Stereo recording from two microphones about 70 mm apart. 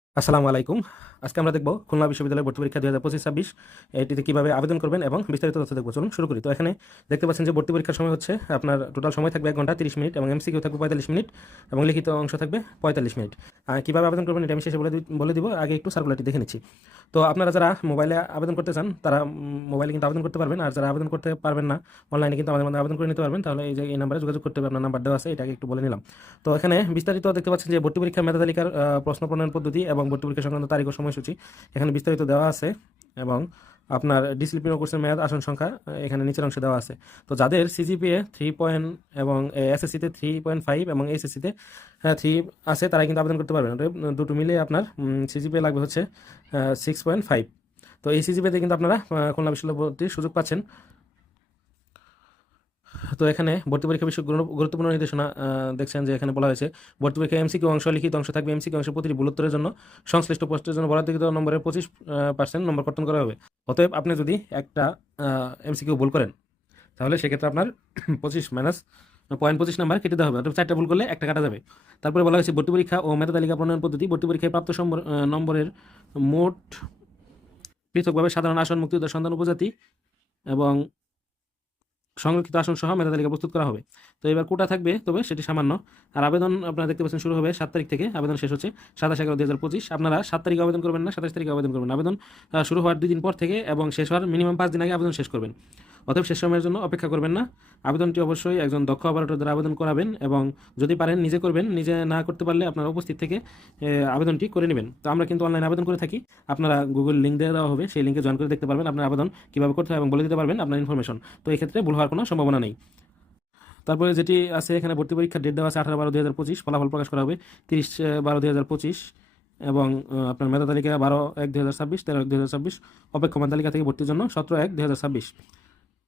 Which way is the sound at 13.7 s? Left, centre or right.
Left.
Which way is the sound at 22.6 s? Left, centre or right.
Centre.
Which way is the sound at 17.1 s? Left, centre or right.
Left.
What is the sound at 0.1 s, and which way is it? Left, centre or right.
Speech, left.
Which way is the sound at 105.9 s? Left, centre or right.
Left.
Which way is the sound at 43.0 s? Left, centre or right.
Left.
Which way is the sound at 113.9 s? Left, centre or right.
Left.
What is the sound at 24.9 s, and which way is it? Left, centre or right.
Speech, left.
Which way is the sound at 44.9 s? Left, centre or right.
Left.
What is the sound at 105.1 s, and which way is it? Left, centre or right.
Speech, left.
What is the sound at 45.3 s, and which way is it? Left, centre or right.
Speech, left.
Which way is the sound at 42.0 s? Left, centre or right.
Left.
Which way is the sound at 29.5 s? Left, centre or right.
Left.